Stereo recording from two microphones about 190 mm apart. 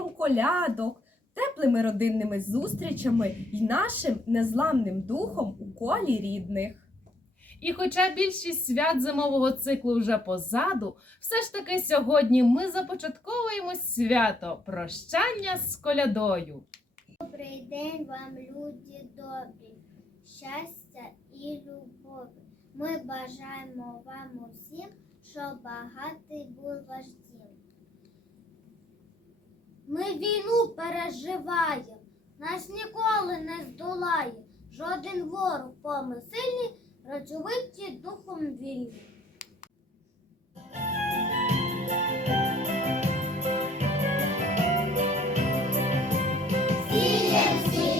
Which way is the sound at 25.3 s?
10° left (ahead or behind).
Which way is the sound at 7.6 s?
5° left (ahead or behind).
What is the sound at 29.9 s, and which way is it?
A child's voice, centre (ahead or behind).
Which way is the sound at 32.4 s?
Centre (ahead or behind).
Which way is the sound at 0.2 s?
10° right (ahead or behind).